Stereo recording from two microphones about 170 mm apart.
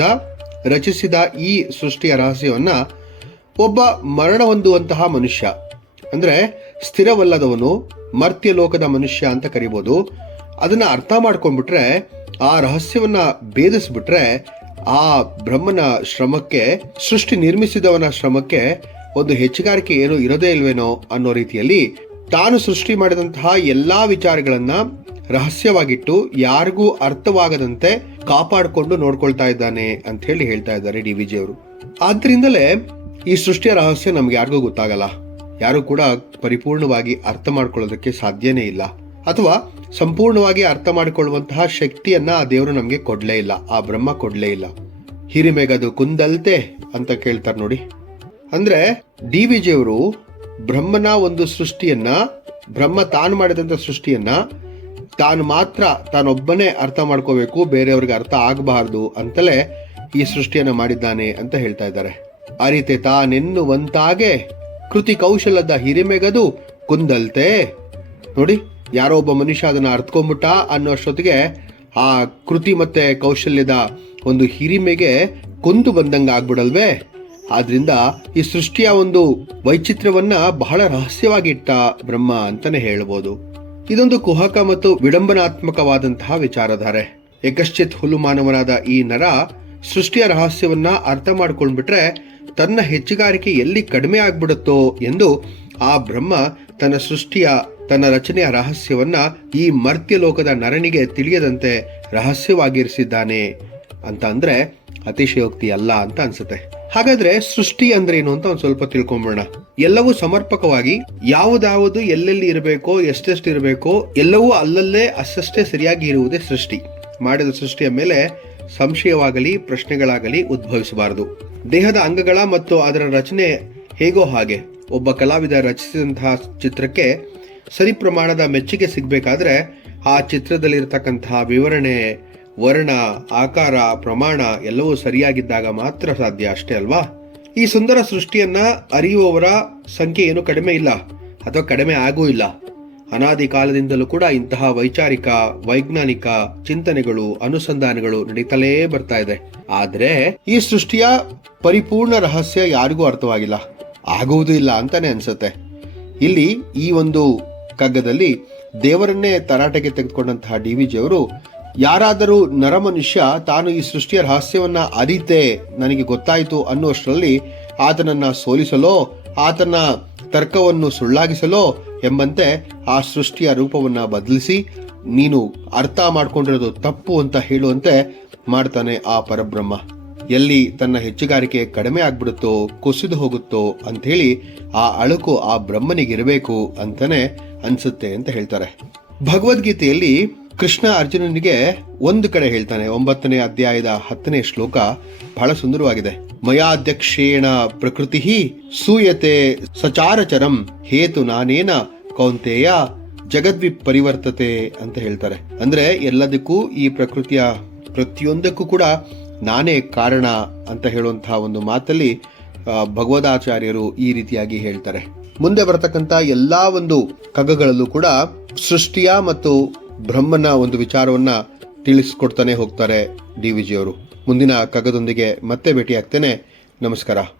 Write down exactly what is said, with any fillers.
ರಚಿಸಿದ ಈ ಸೃಷ್ಟಿಯ ರಹಸ್ಯವನ್ನ ಒಬ್ಬ ಮರಣ ಹೊಂದುವಂತಹ ಮನುಷ್ಯ ಅಂದ್ರೆ ಸ್ಥಿರವಲ್ಲದವನು, ಮರ್ತ್ಯಲೋಕದ ಮನುಷ್ಯ ಅಂತ ಕರಿಬೋದು. ಅದನ್ನ ಅರ್ಥ ಮಾಡ್ಕೊಂಡ್ಬಿಟ್ರೆ, ಆ ರಹಸ್ಯವನ್ನ ಭೇದಿಸ್ಬಿಟ್ರೆ ಆ ಬ್ರಹ್ಮನ ಶ್ರಮಕ್ಕೆ, ಸೃಷ್ಟಿ ನಿರ್ಮಿಸಿದವನ ಶ್ರಮಕ್ಕೆ ಒಂದು ಹೆಚ್ಚುಗಾರಿಕೆ ಏನೋ ಇರೋದೇ ಇಲ್ವೇನೋ ಅನ್ನೋ ರೀತಿಯಲ್ಲಿ ತಾನು ಸೃಷ್ಟಿ ಮಾಡಿದಂತಹ ಎಲ್ಲಾ ವಿಚಾರಗಳನ್ನ ರಹಸ್ಯವಾಗಿಟ್ಟು ಯಾರಿಗೂ ಅರ್ಥವಾಗದಂತೆ ಕಾಪಾಡಿಕೊಂಡು ನೋಡ್ಕೊಳ್ತಾ ಇದ್ದಾನೆ ಅಂತ ಹೇಳಿ ಹೇಳ್ತಾ ಇದ್ದಾರೆ ಡಿ ವಿ ಜಿ ಅವರು. ಆದ್ರಿಂದಲೇ ಈ ಸೃಷ್ಟಿಯ ರಹಸ್ಯ ನಮ್ಗೆ ಯಾರಿಗೂ ಗೊತ್ತಾಗಲ್ಲ, ಯಾರು ಕೂಡ ಪರಿಪೂರ್ಣವಾಗಿ ಅರ್ಥ ಮಾಡ್ಕೊಳ್ಳೋದಕ್ಕೆ ಸಾಧ್ಯನೇ ಇಲ್ಲ, ಅಥವಾ ಸಂಪೂರ್ಣವಾಗಿ ಅರ್ಥ ಮಾಡಿಕೊಳ್ಳುವಂತಹ ಶಕ್ತಿಯನ್ನ ಆ ದೇವರು ನಮ್ಗೆ ಕೊಡ್ಲೇ ಇಲ್ಲ, ಆ ಬ್ರಹ್ಮ ಕೊಡ್ಲೇ ಇಲ್ಲ. ಹಿರಿಮೆಗದು ಕುಂದಲ್ತೆ ಅಂತ ಕೇಳ್ತಾರೆ ನೋಡಿ. ಅಂದ್ರೆ ಡಿ ವಿ ಜಿ ಅವರು ಬ್ರಹ್ಮನ ಒಂದು ಸೃಷ್ಟಿಯನ್ನ, ಬ್ರಹ್ಮ ತಾನು ಮಾಡಿದಂತ ಸೃಷ್ಟಿಯನ್ನ ತಾನು ಮಾತ್ರ ತಾನೊಬ್ಬನೇ ಅರ್ಥ ಮಾಡ್ಕೋಬೇಕು, ಬೇರೆಯವ್ರಿಗೆ ಅರ್ಥ ಆಗಬಾರ್ದು ಅಂತಲೇ ಈ ಸೃಷ್ಟಿಯನ್ನ ಮಾಡಿದ್ದಾನೆ ಅಂತ ಹೇಳ್ತಾ ಇದ್ದಾರೆ. ಅರಿತೆ ತಾನೆನ್ನುವಂತಾಗೆ ಕೃತಿ ಕೌಶಲದ ಹಿರಿಮೆಗದು ಕುಂದಲ್ತೆ. ನೋಡಿ, ಯಾರೋ ಒಬ್ಬ ಮನುಷ್ಯ ಅದನ್ನ ಅರ್ಥಕೊಂಡ್ಬಿಟ್ಟ ಅನ್ನೋಷ್ಟೊತ್ತಿಗೆ ಆ ಕೃತಿ ಮತ್ತೆ ಕೌಶಲ್ಯದ ಒಂದು ಹಿರಿಮೆಗೆ ಕುಂದು ಬಂದಂಗ ಆಗ್ಬಿಡಲ್ವೇ. ಆದ್ರಿಂದ ಈ ಸೃಷ್ಟಿಯ ಒಂದು ವೈಚಿತ್ರ್ಯವನ್ನ ಬಹಳ ರಹಸ್ಯವಾಗಿಟ್ಟ ಬ್ರಹ್ಮ ಅಂತಾನೆ ಹೇಳ್ಬೋದು. ಇದೊಂದು ಕುಹಕ ಮತ್ತು ವಿಡಂಬನಾತ್ಮಕವಾದಂತಹ ವಿಚಾರಧಾರೆ. ಏಕಶ್ಚಿತ್ ಹುಲು ಮಾನವನಾದ ಈ ನರ ಸೃಷ್ಟಿಯ ರಹಸ್ಯವನ್ನ ಅರ್ಥ ಮಾಡ್ಕೊಂಡ್ಬಿಟ್ರೆ ತನ್ನ ಹೆಚ್ಚುಗಾರಿಕೆ ಎಲ್ಲಿ ಕಡಿಮೆ ಆಗ್ಬಿಡುತ್ತೋ ಎಂದು ಆ ಬ್ರಹ್ಮ ತನ್ನ ಸೃಷ್ಟಿಯ, ತನ್ನ ರಚನೆಯ ರಹಸ್ಯವನ್ನ ಈ ಮರ್ತ್ಯ ಲೋಕದ ನರನಿಗೆ ತಿಳಿಯದಂತೆ ರಹಸ್ಯವಾಗಿರಿಸಿದ್ದಾನೆ ಅಂತ ಅಂದ್ರೆ ಅತಿಶಯೋಕ್ತಿ ಅಲ್ಲ ಅಂತ ಅನ್ಸುತ್ತೆ. ಹಾಗಾದ್ರೆ ಸೃಷ್ಟಿ ಅಂದ್ರೆ ಏನು ಅಂತ ಒಂದ್ ಸ್ವಲ್ಪ ತಿಳ್ಕೊಂಬೋಣ. ಎಲ್ಲವೂ ಸಮರ್ಪಕವಾಗಿ ಯಾವುದಾವುದು ಎಲ್ಲೆಲ್ಲಿ ಇರಬೇಕೋ, ಎಷ್ಟೆಷ್ಟು ಇರಬೇಕೋ ಎಲ್ಲವೂ ಅಲ್ಲಲ್ಲೇ ಅಷ್ಟೇ ಸರಿಯಾಗಿ ಇರುವುದೇ ಸೃಷ್ಟಿ. ಮಾಡಿದ ಸೃಷ್ಟಿಯ ಮೇಲೆ ಸಂಶಯವಾಗಲಿ ಪ್ರಶ್ನೆಗಳಾಗಲಿ ಉದ್ಭವಿಸಬಾರದು. ದೇಹದ ಅಂಗಗಳ ಮತ್ತು ಅದರ ರಚನೆ ಹೇಗೋ ಹಾಗೆ ಒಬ್ಬ ಕಲಾವಿದ ರಚಿಸಿದಂತಹ ಚಿತ್ರಕ್ಕೆ ಸರಿ ಪ್ರಮಾಣದ ಮೆಚ್ಚುಗೆ ಸಿಗ್ಬೇಕಾದ್ರೆ ಆ ಚಿತ್ರದಲ್ಲಿರ್ತಕ್ಕಂತಹ ವಿವರಣೆ, ವರ್ಣ, ಆಕಾರ, ಪ್ರಮಾಣ ಎಲ್ಲವೂ ಸರಿಯಾಗಿದ್ದಾಗ ಮಾತ್ರ ಸಾಧ್ಯ, ಅಷ್ಟೇ ಅಲ್ವಾ? ಈ ಸುಂದರ ಸೃಷ್ಟಿಯನ್ನ ಅರಿಯುವವರ ಸಂಖ್ಯೆ ಏನು ಕಡಿಮೆ ಇಲ್ಲ ಅಥವಾ ಕಡಿಮೆ ಆಗೂ ಇಲ್ಲ. ಅನಾದಿ ಕಾಲದಿಂದಲೂ ಕೂಡ ಇಂತಹ ವೈಚಾರಿಕ, ವೈಜ್ಞಾನಿಕ ಚಿಂತನೆಗಳು, ಅನುಸಂಧಾನಗಳು ನಡೀತಲೇ ಬರ್ತಾ ಇದೆ. ಆದ್ರೆ ಈ ಸೃಷ್ಟಿಯ ಪರಿಪೂರ್ಣ ರಹಸ್ಯ ಯಾರಿಗೂ ಅರ್ಥವಾಗಿಲ್ಲ, ಆಗುವುದೂ ಇಲ್ಲ ಅಂತಾನೆ ಅನ್ಸುತ್ತೆ. ಇಲ್ಲಿ ಈ ಒಂದು ಕಗ್ಗದಲ್ಲಿ ದೇವರನ್ನೇ ತರಾಟೆಗೆ ತೆಗೆದುಕೊಂಡಂತಹ ಡಿ ವಿ ಜಿ ಅವರು, ಯಾರಾದರೂ ನರಮನುಷ್ಯ ತಾನು ಈ ಸೃಷ್ಟಿಯ ರಹಸ್ಯವನ್ನ ಅರಿತೆ, ನನಗೆ ಗೊತ್ತಾಯಿತು ಅನ್ನುವಷ್ಟರಲ್ಲಿ ಆತನನ್ನ ಸೋಲಿಸಲೋ, ಆತನ ತರ್ಕವನ್ನು ಸುಳ್ಳಾಗಿಸಲೋ ಎಂಬಂತೆ ಆ ಸೃಷ್ಟಿಯ ರೂಪವನ್ನ ಬದಲಿಸಿ ನೀನು ಅರ್ಥ ಮಾಡ್ಕೊಂಡಿರೋದು ತಪ್ಪು ಅಂತ ಹೇಳುವಂತೆ ಮಾಡ್ತಾನೆ ಆ ಪರಬ್ರಹ್ಮ. ಎಲ್ಲಿ ತನ್ನ ಹೆಚ್ಚುಗಾರಿಕೆ ಕಡಿಮೆ ಆಗ್ಬಿಡುತ್ತೋ, ಕುಸಿದು ಹೋಗುತ್ತೋ ಅಂತ ಹೇಳಿ ಆ ಅಳುಕು ಆ ಬ್ರಹ್ಮನಿಗಿರಬೇಕು ಅಂತಾನೆ ಅನ್ಸುತ್ತೆ ಅಂತ ಹೇಳ್ತಾರೆ. ಭಗವದ್ಗೀತೆಯಲ್ಲಿ ಕೃಷ್ಣ ಅರ್ಜುನನಿಗೆ ಒಂದು ಕಡೆ ಹೇಳ್ತಾನೆ, ಒಂಬತ್ತನೇ ಅಧ್ಯಾಯದ ಹತ್ತನೇ ಶ್ಲೋಕ ಬಹಳ ಸುಂದರವಾಗಿದೆ. ಮಯಾಧ್ಯಕ್ಷೇಣ ಪ್ರಕೃತಿ ಸೂಯತೆ ಸಚಾರಚರಂ ಹೇತು ನಾನೇನ ಕೌಂತೆಯ ಜಗದ್ವಿ ಪರಿವರ್ತತೆ ಅಂತ ಹೇಳ್ತಾರೆ. ಅಂದ್ರೆ ಎಲ್ಲದಕ್ಕೂ, ಈ ಪ್ರಕೃತಿಯ ಪ್ರತಿಯೊಂದಕ್ಕೂ ಕೂಡ ನಾನೇ ಕಾರಣ ಅಂತ ಹೇಳುವಂತಹ ಒಂದು ಮಾತಲ್ಲಿ ಭಗವದಾಚಾರ್ಯರು ಈ ರೀತಿಯಾಗಿ ಹೇಳ್ತಾರೆ. ಮುಂದೆ ಬರತಕ್ಕಂತ ಎಲ್ಲಾ ಒಂದು ಕಗ್ಗಗಳಲ್ಲೂ ಕೂಡ ಸೃಷ್ಟಿಯ ಮತ್ತು ಬ್ರಹ್ಮನ ಒಂದು ವಿಚಾರವನ್ನ ತಿಳಿಸ್ಕೊಡ್ತಾನೆ ಹೋಗ್ತಾರೆ ಡಿ ವಿ ಜಿ ಅವರು. ಮುಂದಿನ ಕಗ್ಗದೊಂದಿಗೆ ಮತ್ತೆ ಭೇಟಿಯಾಗ್ತೇನೆ. ನಮಸ್ಕಾರ.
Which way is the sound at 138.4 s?
65° right (ahead or behind).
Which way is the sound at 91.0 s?
40° right (ahead or behind).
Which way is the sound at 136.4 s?
50° right (ahead or behind).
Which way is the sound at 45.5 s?
35° right (ahead or behind).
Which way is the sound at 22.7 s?
35° right (ahead or behind).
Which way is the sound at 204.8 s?
35° right (ahead or behind).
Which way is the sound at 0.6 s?
35° right (ahead or behind).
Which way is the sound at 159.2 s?
35° right (ahead or behind).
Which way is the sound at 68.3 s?
35° right (ahead or behind).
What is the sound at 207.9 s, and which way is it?
Speech, 55° right (ahead or behind).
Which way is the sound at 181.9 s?
35° right (ahead or behind).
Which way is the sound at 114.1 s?
40° right (ahead or behind).